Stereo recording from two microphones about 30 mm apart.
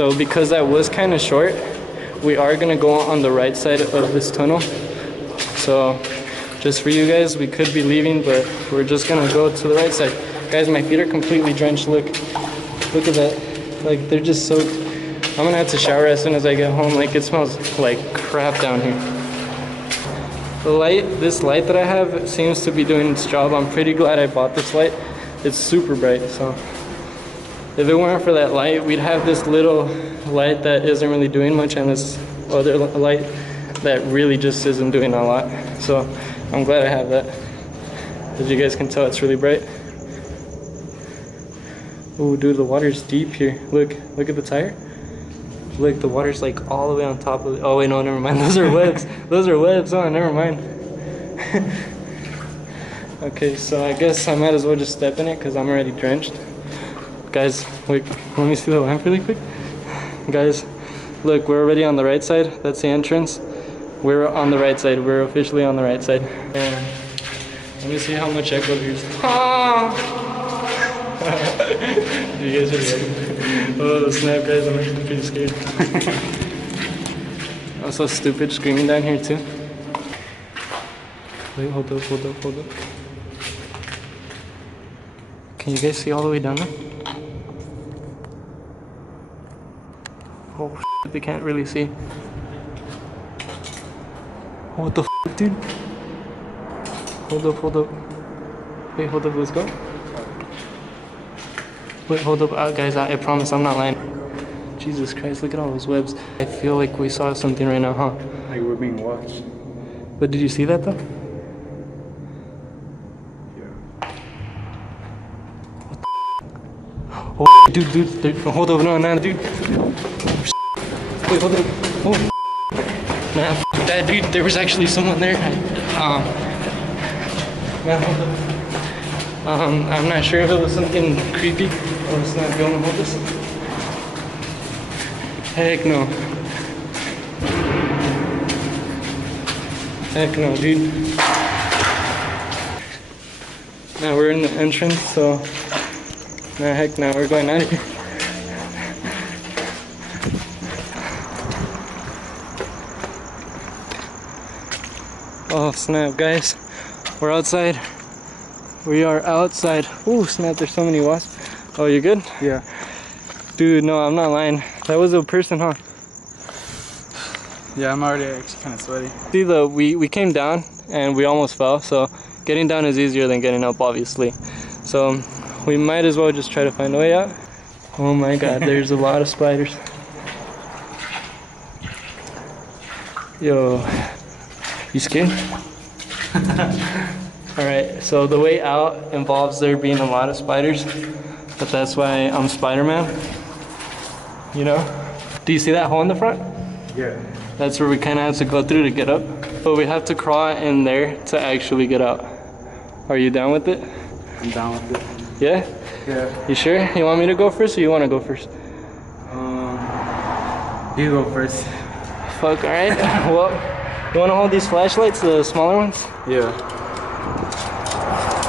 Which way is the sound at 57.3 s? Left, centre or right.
Centre.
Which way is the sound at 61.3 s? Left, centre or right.
Centre.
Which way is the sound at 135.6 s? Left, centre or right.
Right.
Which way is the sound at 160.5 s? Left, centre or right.
Right.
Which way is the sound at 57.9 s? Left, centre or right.
Centre.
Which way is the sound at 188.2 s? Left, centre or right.
Centre.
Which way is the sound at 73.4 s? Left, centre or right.
Left.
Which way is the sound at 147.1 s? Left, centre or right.
Left.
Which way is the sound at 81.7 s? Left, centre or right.
Left.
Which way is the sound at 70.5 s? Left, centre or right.
Left.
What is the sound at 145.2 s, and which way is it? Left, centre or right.
Speech, left.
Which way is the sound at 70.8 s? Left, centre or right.
Centre.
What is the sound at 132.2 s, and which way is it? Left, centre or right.
Speech, left.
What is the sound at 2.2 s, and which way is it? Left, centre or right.
Speech, left.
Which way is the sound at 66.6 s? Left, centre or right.
Left.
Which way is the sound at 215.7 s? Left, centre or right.
Left.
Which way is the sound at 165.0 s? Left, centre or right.
Right.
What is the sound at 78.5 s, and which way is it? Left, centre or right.
A man's voice, centre.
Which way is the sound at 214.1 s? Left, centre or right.
Centre.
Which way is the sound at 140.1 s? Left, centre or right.
Centre.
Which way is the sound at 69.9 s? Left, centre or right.
Left.